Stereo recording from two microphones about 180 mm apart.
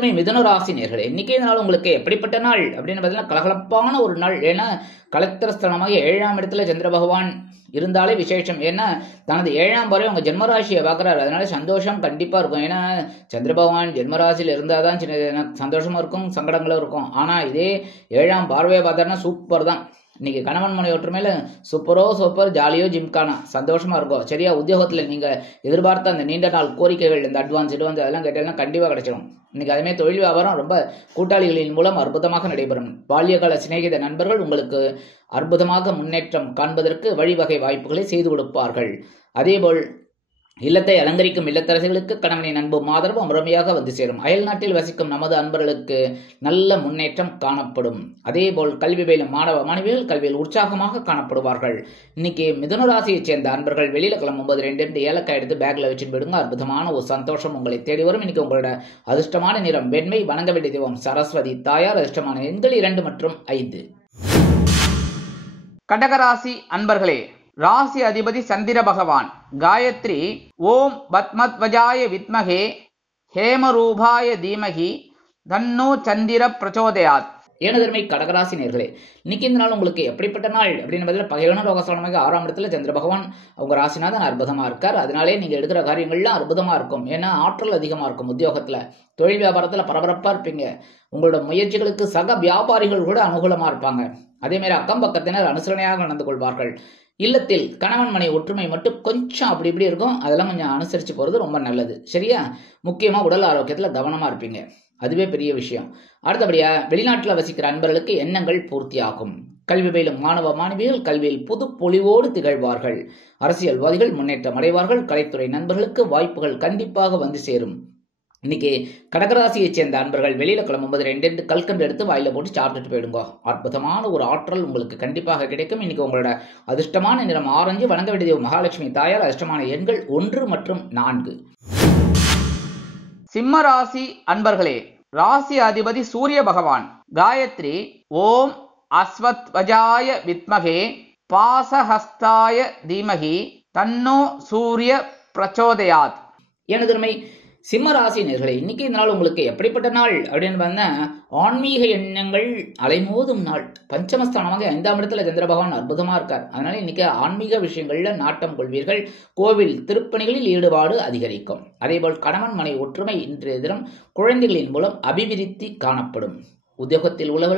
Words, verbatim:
மிதுன ராசி நேயர்களே, இன்னைக்கே நாள் உங்களுக்கு எப்படிப்பட்ட நாள் அப்படின்னு பார்த்தீங்கன்னா கலகலப்பான ஒரு நாள். ஏன்னா கலத்திரஸ்தலமாக ஏழாம் இடத்துல சந்திர பகவான் இருந்தாலே விசேஷம். ஏன்னா தனது ஏழாம் பார்வை அவங்க ஜென்மராசியை பார்க்குறாரு, அதனால சந்தோஷம் கண்டிப்பா இருக்கும். ஏன்னா சந்திர பகவான் ஜென்மராசியில் இருந்தால் தான் சின்ன சந்தோஷமா இருக்கும், சங்கடங்களும் இருக்கும். ஆனா இதே ஏழாம் பார்வையை பார்த்தாருன்னா சூப்பர் தான். இன்னைக்கு கணவன் மனை ஒற்றுமையில சூப்பரோ சூப்பர், ஜாலியோ ஜிம்கானா, சந்தோஷமா இருக்கும். சரியா, உத்தியோகத்துல நீங்க எதிர்பார்த்த அந்த நீண்ட நாள் கோரிக்கைகள், இந்த அட்வான்ஸ் அட்வான்ஸ் அதெல்லாம் கேட்டாலும் கண்டிப்பா கிடைச்சிடும். இன்னைக்கு அதுமே தொழில் வியாபாரம் ரொம்ப கூட்டாளிகளின் மூலம் அற்புதமாக நடைபெறும். பால்யகால சிநேகித நண்பர்கள் உங்களுக்கு அற்புதமாக முன்னேற்றம் காண்பதற்கு வழிவகை வாய்ப்புகளை செய்து கொடுப்பார்கள். அதேபோல் இல்லத்தை அலங்கரிக்கும் இல்லத்தரசிகளுக்கு கணவனின் அன்பும் ஆதரவும் முழுமையாக வந்து சேரும். அயல் நாட்டில் வசிக்கும் நமது அன்பர்களுக்கு நல்ல முன்னேற்றம் காணப்படும். அதே போல் கல்வி பயிலும் மாணவ மாணவிகள் கல்வியில் உற்சாகமாக காணப்படுவார்கள். இன்னைக்கு மிதுன ராசியைச் சேர்ந்த அன்பர்கள் வெளியில கிளம்பும்போது ரெண்டு ரெண்டு ஏலக்காய் எடுத்து பேக்ல வச்சுட்டு போயிடுங்க. அற்புதமான ஒரு சந்தோஷம் உங்களை தேடி வரும். இன்னைக்கு உங்களோட அதிர்ஷ்டமான நிறம் வெண்மை. வணங்க வேண்டிய தெய்வம் சரஸ்வதி தாயார். அதிர்ஷ்டமான எண்கள் இரண்டு மற்றும் ஐந்து. கடகராசி அன்பர்களே, ராசி அதிபதி சந்திர பகவான். காயத்ரி ஓம் பத்மத்வஜாய வித்மகே ஹேமரூபாய தீமகி தன்னோ சந்திர பிரச்சோதயாத். ஏனதர்மை கடகராசி நேர்களே, இன்னைக்கு இந்த நாள் உங்களுக்கு எப்படிப்பட்ட நாள் அப்படின்னு பார்த்தீங்கன்னா பகைவன ரோகசாலமாக ஆறாம் இடத்துல சந்திர பகவான் அவங்க ராசிநாதன் அற்புதமா இருக்கார். அதனாலே நீங்க எடுக்கிற காரியங்கள்லாம் அற்புதமா இருக்கும். ஏன்னா ஆற்றல் அதிகமா இருக்கும். உத்தியோகத்துல தொழில் வியாபாரத்துல பரபரப்பா இருப்பீங்க. உங்களோட முயற்சிகளுக்கு சக வியாபாரிகள் கூட அனுகூலமா இருப்பாங்க. அதே மாதிரி அக்கம் பக்கத்தினர் அனுசரணையாக நடந்து கொள்வார்கள். இல்லத்தில் கணவன் மனை ஒற்றுமை மட்டும் கொஞ்சம் அப்படி இப்படி இருக்கும். அதெல்லாம் கொஞ்சம் அனுசரிச்சு போறது ரொம்ப நல்லது. சரியா, முக்கியமா உடல் ஆரோக்கியத்துல கவனமா இருப்பீங்க. அதுவே பெரிய விஷயம். அடுத்தபடியா வெளிநாட்டுல வசிக்கிற அன்பர்களுக்கு எண்ணங்கள் பூர்த்தியாகும். கல்வி பயிலும் மாணவ மாணவிகள் கல்வியில் புது பொலிவோடு திகழ்வார்கள். அரசியல்வாதிகள் முன்னேற்றம் அடைவார்கள். கலைத்துறை நண்பர்களுக்கு வாய்ப்புகள் கண்டிப்பாக வந்து சேரும். இன்னைக்கு கடகராசியைச் சேர்ந்த அன்பர்கள் வெளியில கிளம்பும்போது ரெண்டு ரெண்டு கல்கண்டு எடுத்து வாயில போட்டு சாப்பிட்டுட்டு போயிடுங்க. அற்புதமான ஒரு ஆற்றல் உங்களுக்கு கண்டிப்பாக கிடைக்கும். இன்னைக்கு உங்களோட அதிர்ஷ்டமான நிறம் ஆரஞ்சு. வணங்க வேண்டிய மகாலட்சுமி தாயார். அதிர்ஷ்டமான எண்கள் ஒன்று மற்றும் நான்கு. சிம்ம ராசி அன்பர்களே, ராசி அதிபதி சூரிய பகவான். காயத்ரி ஓம் அஸ்வத்வஜாய வித்மகே பாசஹஸ்தாய தீமகி தன்னோ சூரிய பிரச்சோதயாத். எனதுமை சிம்ம ராசி நேர்களே, இன்னைக்கு இந்த நாள் உங்களுக்கு எப்படிப்பட்ட நாள் அப்படின்னு பார்த்தா ஆன்மீக எண்ணங்கள் அலைமோதும் நாள். பஞ்சமஸ்தானமாக ஐந்தாம் இடத்துல சந்திர பகவான் அற்புதமா இருக்கார். அதனால இன்னைக்கு ஆன்மீக விஷயங்கள்ல நாட்டம் கொள்வீர்கள். கோவில் திருப்பணிகளில் ஈடுபாடு அதிகரிக்கும். அதே போல் கணவன் மனை ஒற்றுமை இன்றைய தினம் குழந்தைகளின் மூலம் அபிவிருத்தி காணப்படும். உத்தியோகத்தில் உள்ளவர்கள்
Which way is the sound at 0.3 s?
35° left (ahead or behind).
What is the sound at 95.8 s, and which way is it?
Speech, 35° left (ahead or behind).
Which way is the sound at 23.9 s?
35° left (ahead or behind).